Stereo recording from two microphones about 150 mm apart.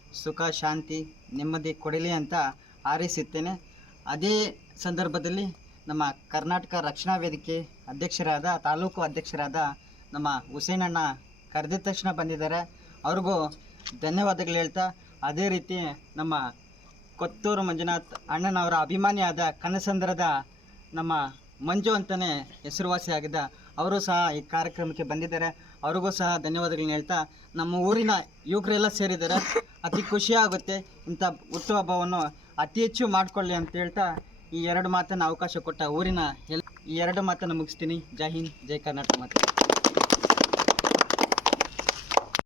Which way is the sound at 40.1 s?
45° right (ahead or behind).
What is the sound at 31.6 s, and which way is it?
A man's voice, 35° right (ahead or behind).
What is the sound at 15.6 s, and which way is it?
A man's voice, 35° right (ahead or behind).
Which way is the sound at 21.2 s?
35° right (ahead or behind).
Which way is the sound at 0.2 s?
35° right (ahead or behind).